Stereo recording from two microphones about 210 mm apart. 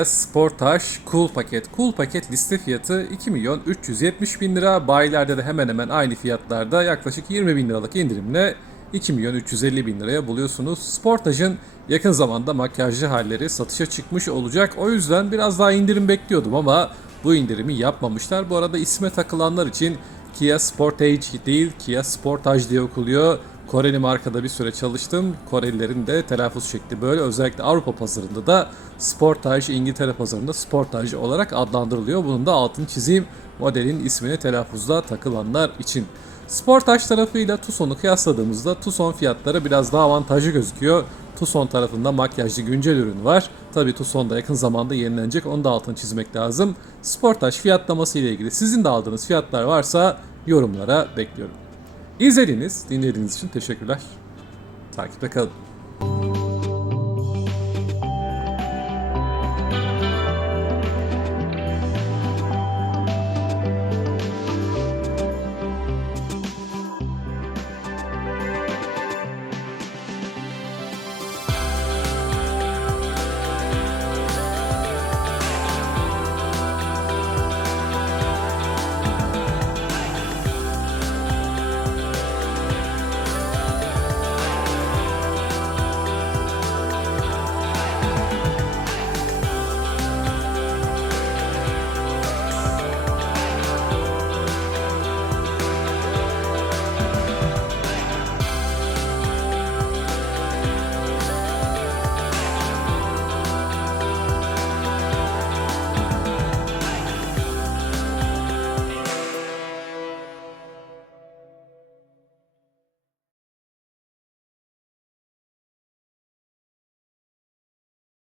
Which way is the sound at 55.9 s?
Centre (ahead or behind).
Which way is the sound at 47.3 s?
15° right (ahead or behind).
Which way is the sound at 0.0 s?
10° right (ahead or behind).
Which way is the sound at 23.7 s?
20° right (ahead or behind).